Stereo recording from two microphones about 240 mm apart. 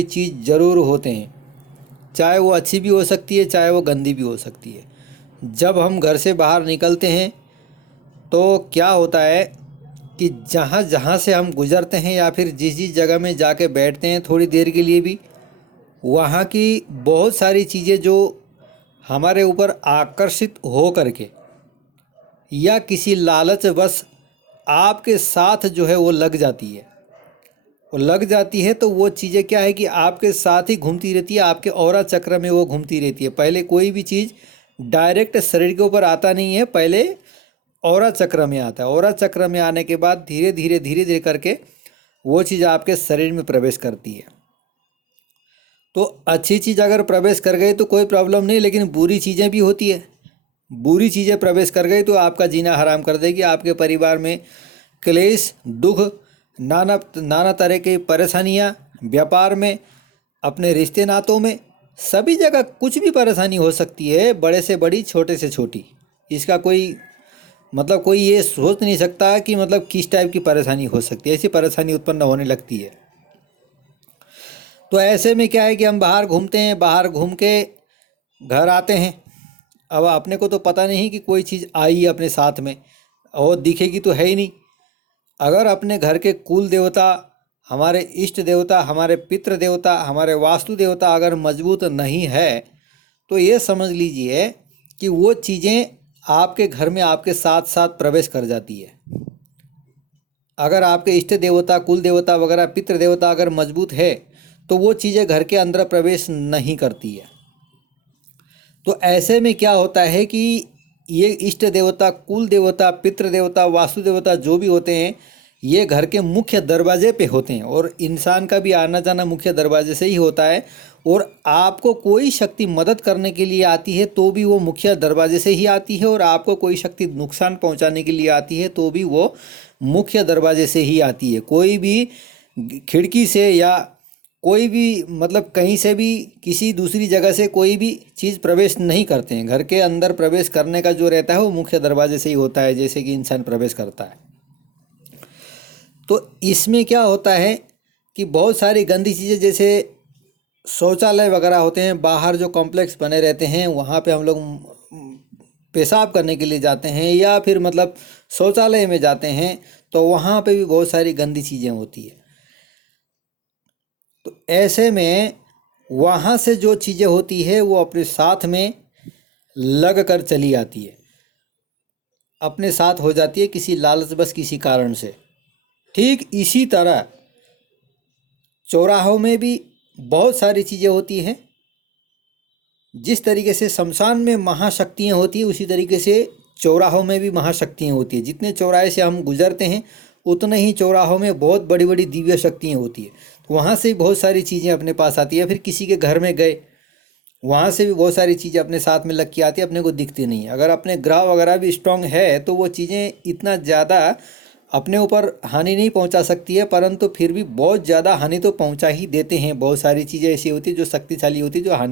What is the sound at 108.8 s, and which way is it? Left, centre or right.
Speech, right.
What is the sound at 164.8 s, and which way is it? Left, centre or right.
Speech, right.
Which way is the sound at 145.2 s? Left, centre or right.
Right.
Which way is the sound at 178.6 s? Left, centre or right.
Right.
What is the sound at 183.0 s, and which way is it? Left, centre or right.
Speech, right.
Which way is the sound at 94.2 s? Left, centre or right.
Right.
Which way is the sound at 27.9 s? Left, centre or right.
Right.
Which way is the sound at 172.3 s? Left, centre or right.
Right.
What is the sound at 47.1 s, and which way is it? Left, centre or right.
Speech, right.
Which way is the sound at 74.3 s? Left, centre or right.
Right.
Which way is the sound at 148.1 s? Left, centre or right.
Right.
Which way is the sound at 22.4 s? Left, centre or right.
Right.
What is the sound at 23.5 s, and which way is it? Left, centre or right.
Speech, right.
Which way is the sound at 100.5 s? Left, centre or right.
Right.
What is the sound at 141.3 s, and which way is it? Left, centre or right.
Speech, right.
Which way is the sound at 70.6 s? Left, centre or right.
Right.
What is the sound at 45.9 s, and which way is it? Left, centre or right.
Speech, right.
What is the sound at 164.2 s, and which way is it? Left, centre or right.
Speech, right.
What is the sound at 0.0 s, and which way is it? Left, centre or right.
Speech, right.